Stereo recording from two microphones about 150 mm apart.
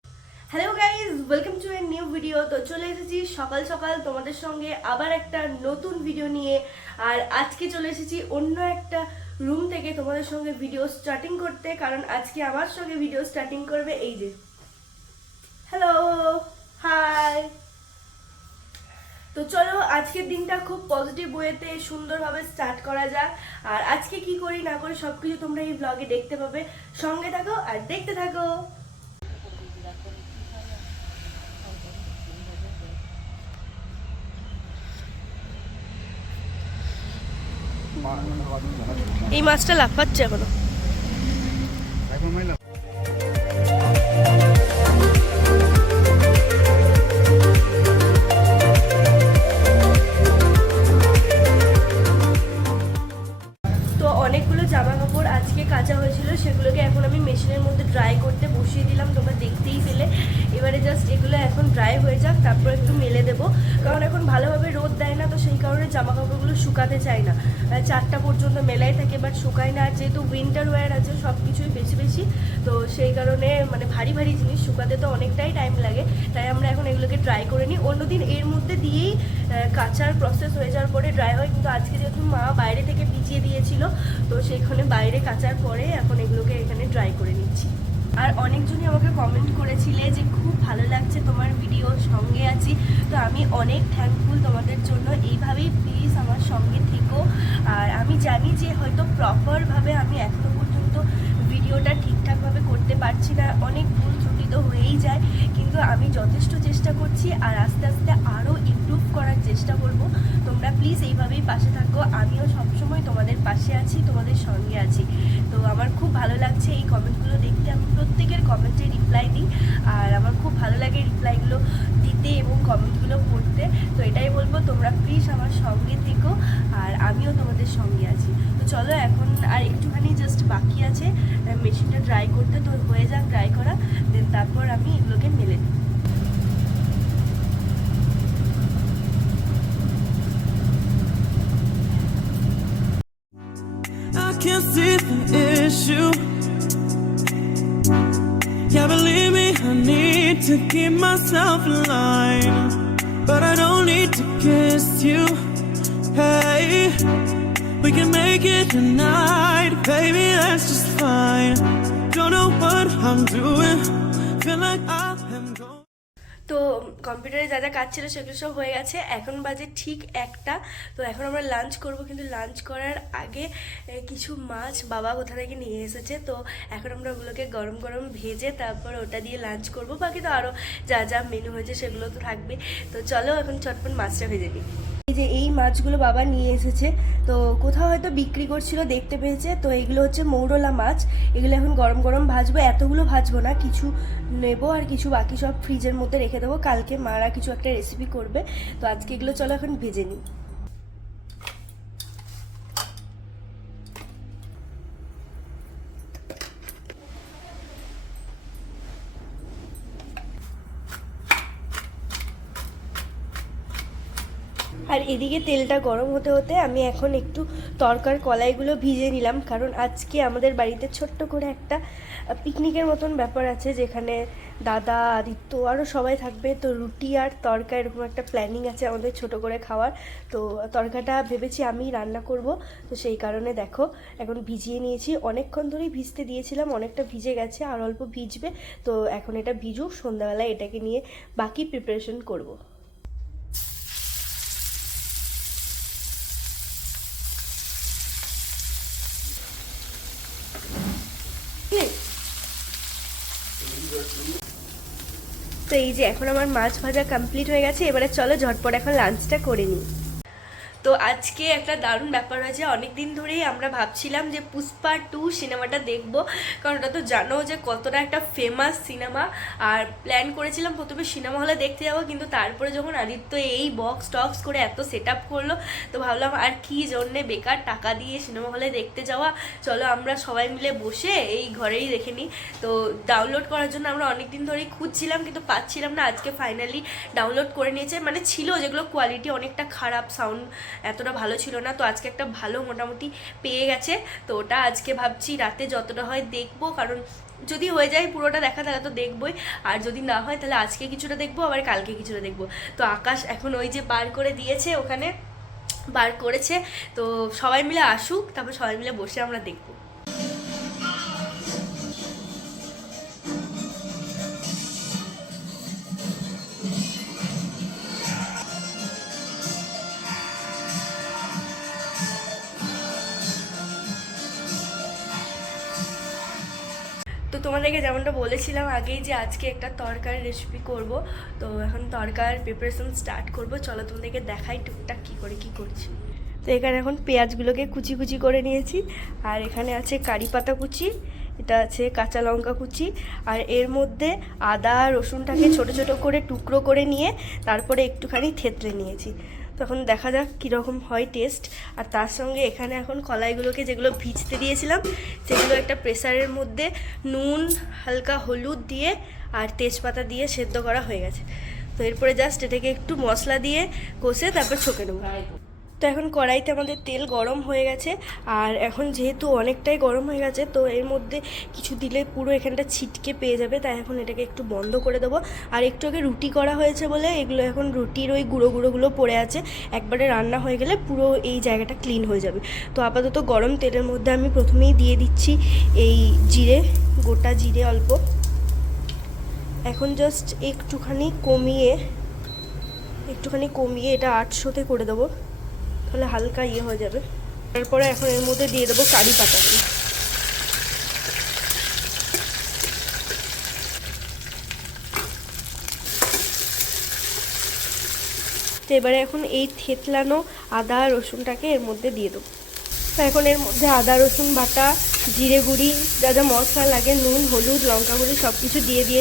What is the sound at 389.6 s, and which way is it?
A woman's voice, centre (ahead or behind).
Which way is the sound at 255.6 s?
5° left (ahead or behind).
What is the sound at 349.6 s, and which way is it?
A woman's voice, 5° right (ahead or behind).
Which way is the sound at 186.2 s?
25° right (ahead or behind).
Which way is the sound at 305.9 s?
5° right (ahead or behind).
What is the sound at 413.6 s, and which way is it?
Speech, 20° left (ahead or behind).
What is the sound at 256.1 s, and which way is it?
Speech, 5° left (ahead or behind).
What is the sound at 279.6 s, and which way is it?
A woman's voice, 10° right (ahead or behind).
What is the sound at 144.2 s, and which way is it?
Music, centre (ahead or behind).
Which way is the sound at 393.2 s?
Centre (ahead or behind).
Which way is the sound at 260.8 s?
Centre (ahead or behind).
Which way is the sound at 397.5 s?
Centre (ahead or behind).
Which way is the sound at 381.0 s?
10° right (ahead or behind).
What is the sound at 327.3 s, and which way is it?
A woman's voice, 5° right (ahead or behind).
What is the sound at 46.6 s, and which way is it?
Music, centre (ahead or behind).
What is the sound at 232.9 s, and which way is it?
A woman's voice, 5° left (ahead or behind).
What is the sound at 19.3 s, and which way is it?
A woman's voice, 10° right (ahead or behind).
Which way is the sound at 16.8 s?
15° right (ahead or behind).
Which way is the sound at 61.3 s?
5° right (ahead or behind).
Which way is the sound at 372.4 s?
Centre (ahead or behind).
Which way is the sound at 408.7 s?
Centre (ahead or behind).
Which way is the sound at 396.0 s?
10° left (ahead or behind).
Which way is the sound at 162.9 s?
Centre (ahead or behind).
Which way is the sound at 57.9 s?
Centre (ahead or behind).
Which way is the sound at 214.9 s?
Centre (ahead or behind).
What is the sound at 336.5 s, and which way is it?
A woman's voice, centre (ahead or behind).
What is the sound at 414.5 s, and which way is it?
Speech, 5° left (ahead or behind).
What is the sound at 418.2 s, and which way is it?
Speech, 5° left (ahead or behind).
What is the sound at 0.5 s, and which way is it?
A woman's voice, 5° right (ahead or behind).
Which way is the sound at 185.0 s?
25° right (ahead or behind).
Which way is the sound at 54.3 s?
10° right (ahead or behind).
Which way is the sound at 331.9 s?
5° right (ahead or behind).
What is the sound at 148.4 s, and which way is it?
Music, centre (ahead or behind).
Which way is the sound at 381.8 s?
Centre (ahead or behind).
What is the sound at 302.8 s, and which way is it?
A woman's voice, 5° right (ahead or behind).